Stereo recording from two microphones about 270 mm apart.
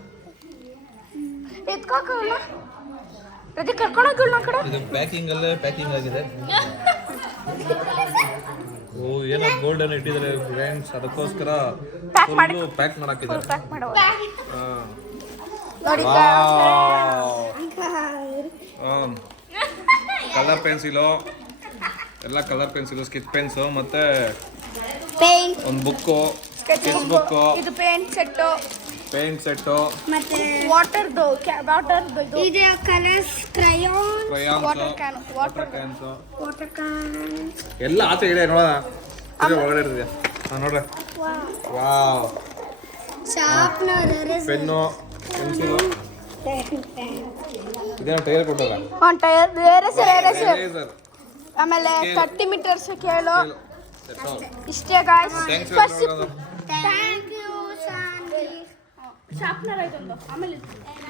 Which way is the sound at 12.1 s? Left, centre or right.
Centre.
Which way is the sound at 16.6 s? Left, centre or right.
Centre.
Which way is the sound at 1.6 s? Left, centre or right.
Centre.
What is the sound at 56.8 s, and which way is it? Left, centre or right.
Child singing, right.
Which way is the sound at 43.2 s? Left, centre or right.
Centre.